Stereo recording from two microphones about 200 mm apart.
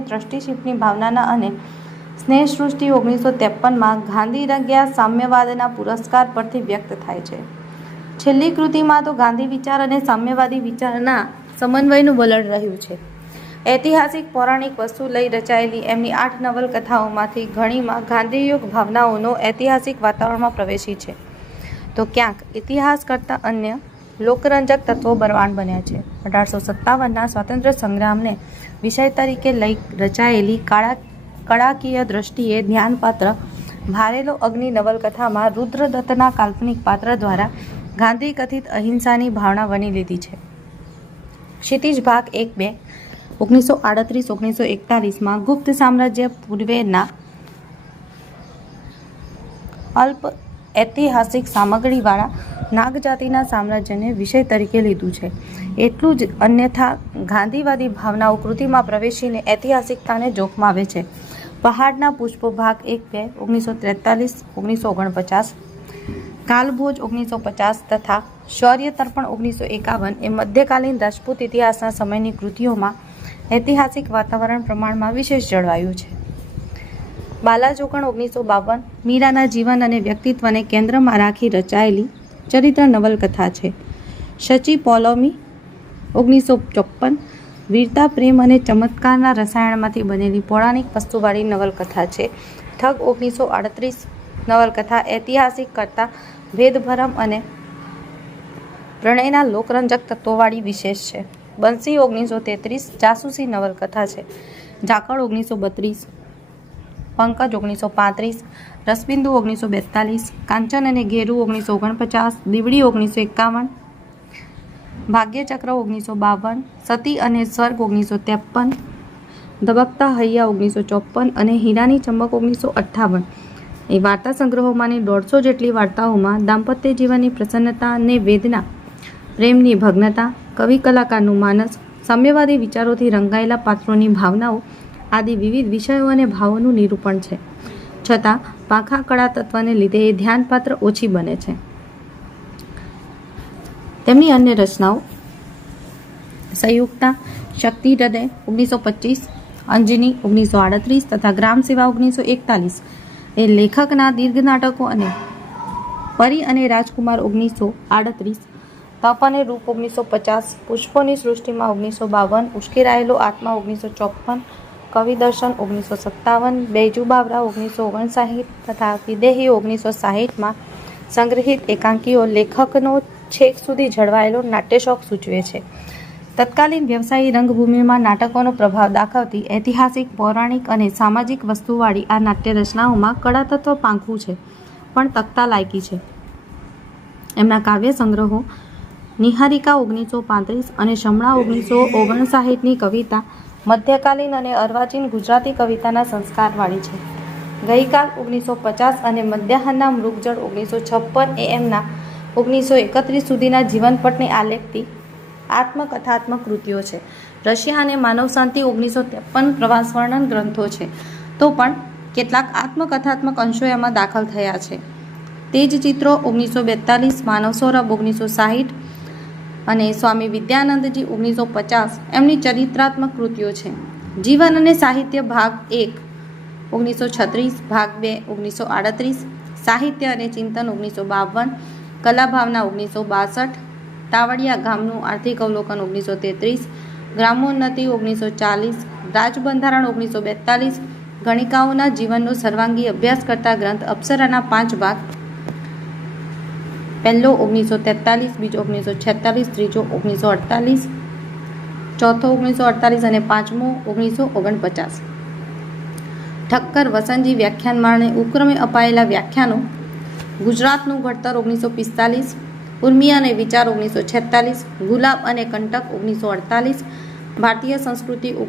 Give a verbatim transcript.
ટ્રસ્ટીશીપની ભાવનાના અને સ્નેહ સૃષ્ટિ ઓગણીસો ત્રેપનમાં ગાંધી રંગ્યા સામ્યવાદના પુરસ્કાર પરથી વ્યક્ત થાય છે. છેલ્લી કૃતિમાં તો ગાંધી વિચાર અને સામ્યવાદી વિચારના સમન્વયનું વલણ રહ્યું છે. ઐતિહાસિક પૌરાણિક વસ્તુ લઈ રચાયેલી એમની આઠ નવલકથાઓમાંથી ઘણીમાં ગાંધીયુગ ભાવનાઓનો ઐતિહાસિક વાતાવરણમાં પ્રવેશી છે, તો ક્યાંક ઇતિહાસ કરતાં અન્ય લોકરંજક તત્વો બરવાન બન્યા છે. અઢારસો સત્તાવનના સ્વાતંત્ર્ય સંગ્રામને વિષય તરીકે લઈ રચાયેલી કાળા કળાકીય દ્રષ્ટિએ ધ્યાનપાત્ર ભારેલો અગ્નિ નવલકથામાં રુદ્રદત્તના કાલ્પનિક પાત્ર દ્વારા ગાંધી કથિત અહિંસાની ભાવના વણી લીધી છે. ક્ષિતિજ ભાગ એક બે ઓગણીસો આડત્રીસ ઓગણીસો એકતાલીસમાં ગુપ્ત સામ્રાજ્ય પૂર્વેના અલ્પ ઐતિહાસિક સામગ્રીવાળા નાગજાતિના સામ્રાજ્યને વિષય તરીકે લીધું છે. એટલું જ અન્યથા ગાંધીવાદી ભાવનાઓ કૃતિમાં પ્રવેશીને ઐતિહાસિકતાને જોખમાવે છે. પહાડના પુષ્પો ભાગ એક બે ઓગણીસો ત્રેતાલીસ ઓગણીસો ઓગણપચાસ, કાલભોજ ઓગણીસો પચાસ તથા શૌર્ય તર્પણ ઓગણીસો એકાવન એ મધ્યકાલીન રાજપૂત ઇતિહાસના સમયની કૃતિઓમાં ઐતિહાસિક વાતાવરણ પ્રમાણમાં વિશેષ જળવાયું છે. બાલાજોકણ ઓગણીસો બાવન મીરાના જીવન અને વ્યક્તિત્વને કેન્દ્રમાં રાખી રચાયેલી ચરિત્ર નવલકથા છે. શચી પોલોમી ઓગણીસો ચોપન વીરતા, પ્રેમ અને ચમત્કારના રસાયણમાંથી બનેલી પૌરાણિક વસ્તુવાળી નવલકથા છે. ઠગ ઓગણીસો આડત્રીસ નવલકથા ઐતિહાસિક કરતાં ભેદભરમ અને પ્રણયના લોકરંજક તત્વોવાળી વિશેષ છે. બંસી ઓગણીસો તેત્રીસ જાસૂસી નવલકથા છે. ઝાકળ ઓગણીસો બત્રીસ, પંકજ ઓગણીસો પાંત્રીસ, રસબિંદુ ઓગણીસો બેતાલીસ, કાંચન અને ઘેરુ ઓગણીસો ઓગણપચાસ, દીવડી ઓગણીસો એકાવન, ભાગ્યચક્ર ઓગણીસો બાવન, સતી અને સ્વર્ગ ઓગણીસો ત્રેપન, ધબકતા હૈયા ઓગણીસો ચોપન અને હીરાની ચમક ઓગણીસો અઠ્ઠાવન એ વાર્તા સંગ્રહોમાંની દોઢસો જેટલી વાર્તાઓમાં દાંપત્ય જીવનની પ્રસન્નતા અને વેદના, પ્રેમની ભગ્નતા, કવિ કલાકારનું માનસ, સામ્યવાદી વિચારોથી રંગાયેલા પાત્રોની ભાવનાઓ આદિ વિવિધ વિષયો અને ભાવોનું નિરૂપણ છે. છતાં પાંખા કળા તત્વને લીધે એ ધ્યાનપાત્ર ઓછી બને છે. તેમની અન્ય રચનાઓ સંયુક્તા, શક્તિ હૃદય ઓગણીસો પચીસ, અંજની ઓગણીસો આડત્રીસ તથા ગ્રામ સેવા ઓગણીસો એકતાલીસ એ લેખકના દીર્ઘ નાટકો અને પરી અને રાજકુમાર ઓગણીસો આડત્રીસ, તપ અને રૂપ ઓગણીસો પચાસ, પુષ્પોની સૃષ્ટિમાં ઓગણીસો બાવન, ઉશ્કેરાયેલો આત્મા ઓગણીસો ચોપન, કવિ દર્શન ઓગણીસો સત્તાવન, બેજુ બાવરા ઓગણીસો ઓગણસાઠ તથા વિદેહી ઓગણીસો સાહીઠમાં સંગ્રહિત એકાંકીઓ લેખકનો છેક સુધી જળવાયેલો નાટ્યશોખ સૂચવે છે. તત્કાલીન વ્યવસાયી રંગભૂમિમાં નાટકોનો પ્રભાવ દાખવતી ઐતિહાસિક, પૌરાણિક અને સામાજિક વસ્તુવાળી આ નાટ્ય રચનાઓમાં કળાતત્વ પાંખું છે પણ તકતા લાયકી છે. એમના કાવ્ય સંગ્રહો નિહારિકા ઓગણીસો પાંત્રીસ અને શમણા ઓગણીસો ઓગણસાઠની કવિતા મધ્યકાલીન અને અર્વાચીન ગુજરાતી કવિતાના સંસ્કારવાળી છે. ગઈકાલ ઓગણીસો પચાસ અને મધ્યાહનના મૃગજળ ઓગણીસો છપ્પન એ એમના ઓગણીસો એકત્રીસ સુધીના જીવનપટને આલેખતી આત્મકથાત્મક કૃતિઓ છે. રશિયા અને માનવ શાંતિ ઓગણીસો ત્રેપન પ્રવાસ વર્ણન ગ્રંથો છે, તો પણ કેટલાક આત્મકથાત્મક અંશો એમાં દાખલ થયા છે. તેજ ચિત્રો ઓગણીસો બેતાલીસ, માનવ સૌરભ ઓગણીસો સાહીઠ અને સ્વામી વિદ્યાનંદજી ઓગણીસો પચાસ એમની ચરિત્રાત્મક કૃતિઓ છે. જીવન અને સાહિત્ય ભાગ એક ઓગણીસો છત્રીસ, ભાગ બે ઓગણીસો આડત્રીસ, સાહિત્ય અને ચિંતન ઓગણીસો બાવન, કલાભાવના ઓગણીસો બાસઠ, તાવડિયા ગામનું આર્થિક અવલોકન ઓગણીસો તેત્રીસ, ગ્રામોન્નતિ ઓગણીસો ચાલીસ, રાજબંધારણ ઓગણીસો બેતાલીસ, ગણિકાઓના જીવનનો સર્વાંગી અભ્યાસ કરતા ગ્રંથ અપ્સરાના પાંચ ભાગ, પહેલો ઓગણીસો તેતાલીસ, બીજો ઓગણીસો છેતાલીસ, ત્રીજો ઓગણીસો અડતાલીસ, ચોથો ઓગણીસો અડતાલીસ અને પાંચમો ઓગણીસો ઓગણપચાસ. ઠક્કર વસંતજી વ્યાખ્યાનમાળને ઉપક્રમે અપાયેલા વ્યાખ્યાનો ગુજરાતનું ઘડતર ઓગણીસો પિસ્તાલીસ, ઉર્મિયા અને વિચાર ઓગણીસો છેતાલીસ, ગુલાબ અને કંટક ઓગણીસો અડતાલીસ, ભારતીય સંસ્કૃતિ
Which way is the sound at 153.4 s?
10° left (ahead or behind).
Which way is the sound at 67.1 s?
Centre (ahead or behind).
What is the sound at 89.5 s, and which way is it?
A woman's voice, 5° left (ahead or behind).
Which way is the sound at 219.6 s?
Centre (ahead or behind).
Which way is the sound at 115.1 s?
Centre (ahead or behind).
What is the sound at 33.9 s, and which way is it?
A woman's voice, 5° left (ahead or behind).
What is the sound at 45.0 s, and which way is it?
A woman's voice, 5° left (ahead or behind).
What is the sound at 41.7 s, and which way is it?
A woman's voice, 5° left (ahead or behind).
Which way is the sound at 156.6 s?
10° left (ahead or behind).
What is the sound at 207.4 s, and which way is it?
A woman's voice, 15° left (ahead or behind).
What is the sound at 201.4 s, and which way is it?
A woman's voice, 5° left (ahead or behind).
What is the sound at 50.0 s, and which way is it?
A woman's voice, centre (ahead or behind).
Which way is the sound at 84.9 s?
30° right (ahead or behind).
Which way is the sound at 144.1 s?
15° left (ahead or behind).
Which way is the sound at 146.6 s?
5° left (ahead or behind).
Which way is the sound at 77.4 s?
5° left (ahead or behind).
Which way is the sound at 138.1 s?
Centre (ahead or behind).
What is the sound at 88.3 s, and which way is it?
A woman's voice, 10° left (ahead or behind).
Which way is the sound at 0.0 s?
Centre (ahead or behind).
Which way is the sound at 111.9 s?
10° left (ahead or behind).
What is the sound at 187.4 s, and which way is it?
A woman's voice, 5° left (ahead or behind).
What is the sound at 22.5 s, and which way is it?
A woman's voice, centre (ahead or behind).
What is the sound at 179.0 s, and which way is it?
A woman's voice, 5° left (ahead or behind).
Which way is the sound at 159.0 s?
10° left (ahead or behind).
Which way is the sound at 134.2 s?
Centre (ahead or behind).